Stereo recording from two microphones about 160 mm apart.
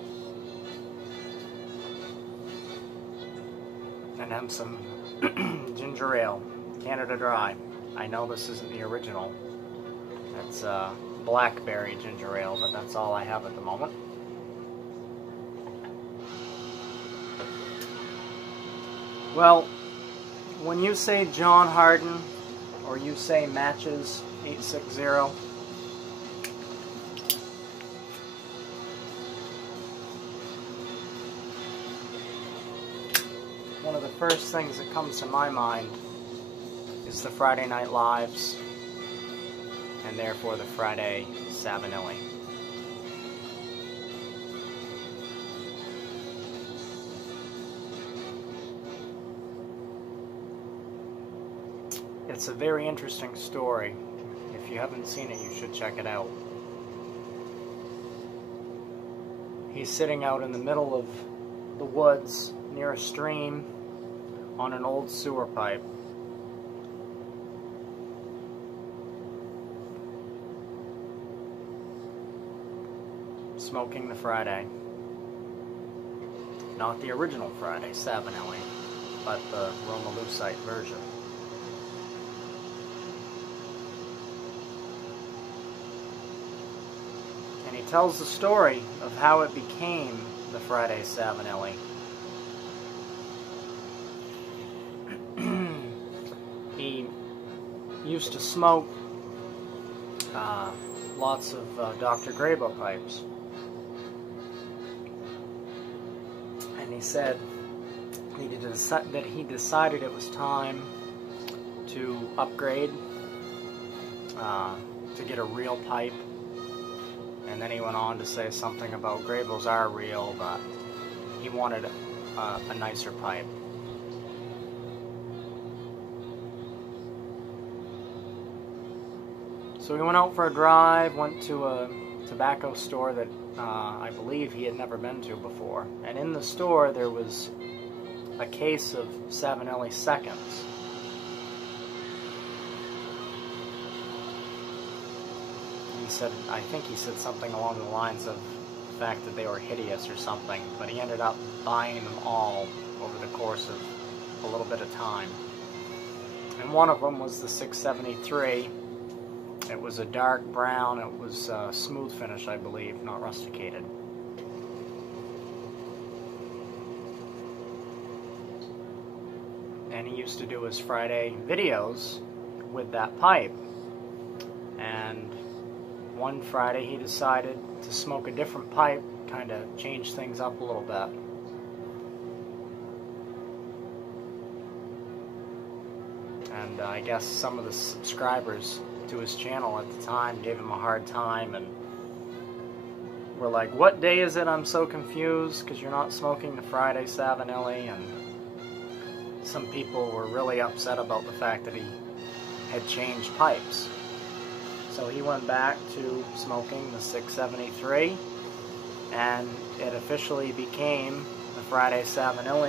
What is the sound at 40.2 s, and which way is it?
Speech, 10° left (ahead or behind).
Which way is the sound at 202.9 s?
10° left (ahead or behind).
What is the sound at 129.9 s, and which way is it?
Speech, 10° left (ahead or behind).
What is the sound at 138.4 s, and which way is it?
Speech, 10° left (ahead or behind).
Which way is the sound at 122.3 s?
10° left (ahead or behind).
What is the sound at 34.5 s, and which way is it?
Speech, 15° left (ahead or behind).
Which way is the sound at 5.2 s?
15° left (ahead or behind).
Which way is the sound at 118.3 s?
10° left (ahead or behind).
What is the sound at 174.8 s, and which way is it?
Vehicle, 10° left (ahead or behind).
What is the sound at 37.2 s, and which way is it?
Speech, 15° left (ahead or behind).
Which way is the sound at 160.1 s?
10° left (ahead or behind).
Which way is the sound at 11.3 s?
5° left (ahead or behind).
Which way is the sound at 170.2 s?
10° left (ahead or behind).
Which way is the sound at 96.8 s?
5° left (ahead or behind).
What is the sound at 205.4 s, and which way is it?
Speech, 15° left (ahead or behind).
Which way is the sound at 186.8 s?
10° left (ahead or behind).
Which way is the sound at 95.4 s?
15° left (ahead or behind).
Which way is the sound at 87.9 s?
10° left (ahead or behind).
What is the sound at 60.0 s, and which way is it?
Speech, 10° left (ahead or behind).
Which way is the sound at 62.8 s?
15° left (ahead or behind).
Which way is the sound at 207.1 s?
10° left (ahead or behind).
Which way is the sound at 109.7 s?
5° left (ahead or behind).